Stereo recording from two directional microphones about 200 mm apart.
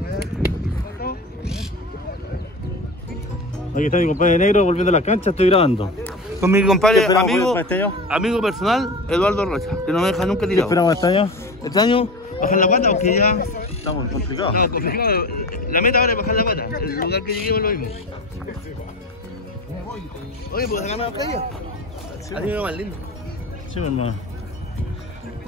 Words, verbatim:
Aquí está mi compadre negro volviendo a la cancha, estoy grabando. Con mi compadre, amigo, este amigo personal, Eduardo Rocha, que no me deja nunca tirado. ¿Qué esperamos este año? Este año, bajar la pata, porque ya estamos complicados. No, complicado. La meta ahora es bajar la pata. El lugar que lleguemos lo mismo. Oye, ¿puedo sacarme la playa? Sí, así me va más lindo. Sí, mi hermano.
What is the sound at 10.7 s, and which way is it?
A man's voice, 15° left (ahead or behind).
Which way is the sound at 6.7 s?
Centre (ahead or behind).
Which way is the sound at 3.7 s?
40° left (ahead or behind).